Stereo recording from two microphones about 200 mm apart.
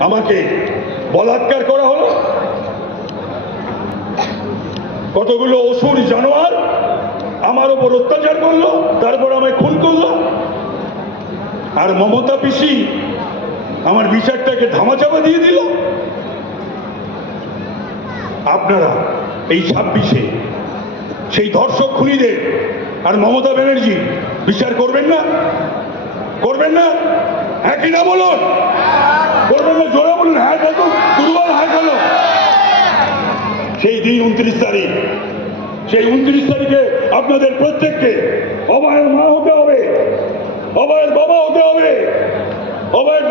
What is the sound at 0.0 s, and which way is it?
A man's voice, 40° right (ahead or behind).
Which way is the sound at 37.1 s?
40° left (ahead or behind).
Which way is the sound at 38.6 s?
55° left (ahead or behind).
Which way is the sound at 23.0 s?
40° right (ahead or behind).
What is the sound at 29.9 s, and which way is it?
A man's voice, 30° left (ahead or behind).